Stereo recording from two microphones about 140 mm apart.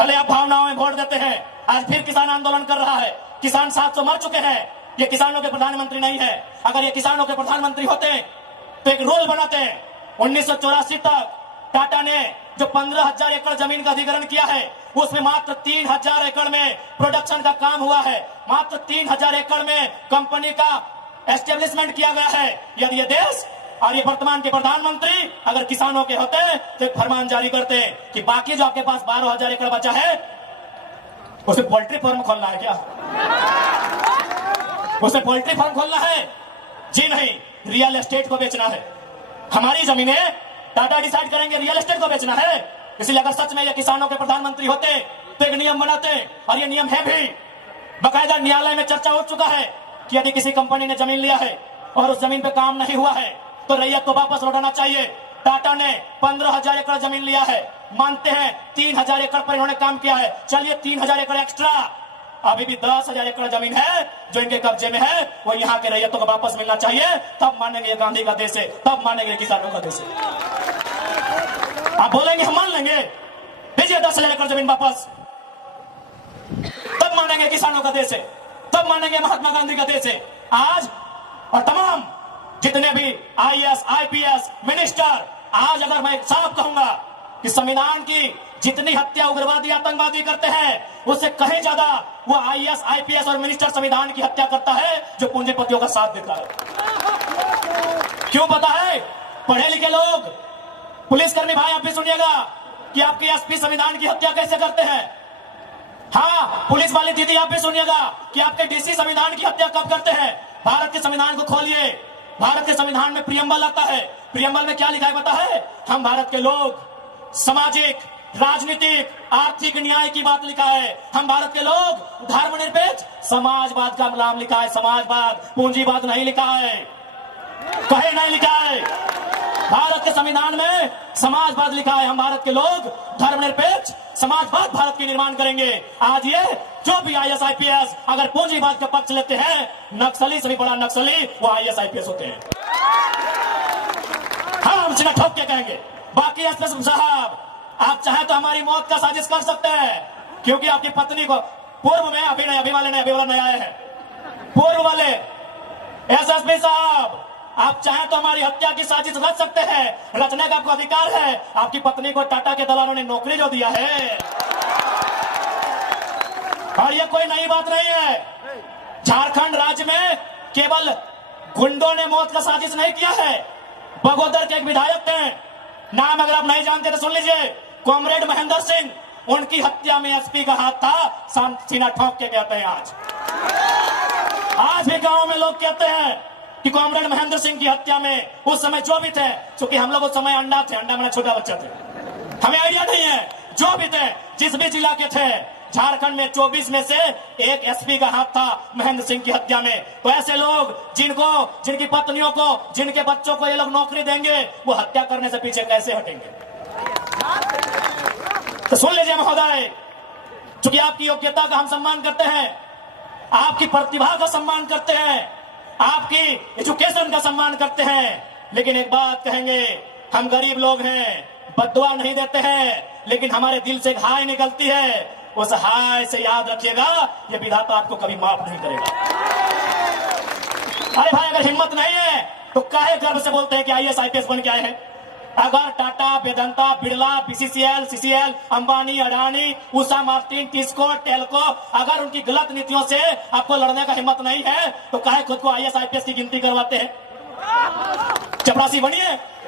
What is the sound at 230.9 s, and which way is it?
A man's voice, 30° right (ahead or behind).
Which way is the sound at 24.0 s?
30° right (ahead or behind).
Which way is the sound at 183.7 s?
35° right (ahead or behind).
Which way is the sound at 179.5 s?
30° right (ahead or behind).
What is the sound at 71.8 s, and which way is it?
A man's voice, 30° right (ahead or behind).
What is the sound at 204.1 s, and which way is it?
A man's voice, 30° right (ahead or behind).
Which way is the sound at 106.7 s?
30° right (ahead or behind).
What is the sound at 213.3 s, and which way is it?
A man's voice, 30° right (ahead or behind).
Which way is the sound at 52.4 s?
30° right (ahead or behind).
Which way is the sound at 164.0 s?
25° right (ahead or behind).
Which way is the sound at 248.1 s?
30° right (ahead or behind).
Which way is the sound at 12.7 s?
65° right (ahead or behind).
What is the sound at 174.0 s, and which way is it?
A man's voice, 30° right (ahead or behind).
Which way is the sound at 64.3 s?
30° right (ahead or behind).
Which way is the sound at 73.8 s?
30° right (ahead or behind).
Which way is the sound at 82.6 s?
30° right (ahead or behind).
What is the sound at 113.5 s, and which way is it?
A man's voice, 30° right (ahead or behind).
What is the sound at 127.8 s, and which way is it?
A man's voice, 30° right (ahead or behind).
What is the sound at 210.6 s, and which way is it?
A man's voice, 30° right (ahead or behind).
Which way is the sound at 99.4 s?
30° right (ahead or behind).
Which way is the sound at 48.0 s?
30° right (ahead or behind).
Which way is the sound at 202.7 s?
30° right (ahead or behind).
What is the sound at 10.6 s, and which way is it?
A man's voice, 30° right (ahead or behind).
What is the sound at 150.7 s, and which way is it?
A man's voice, 30° right (ahead or behind).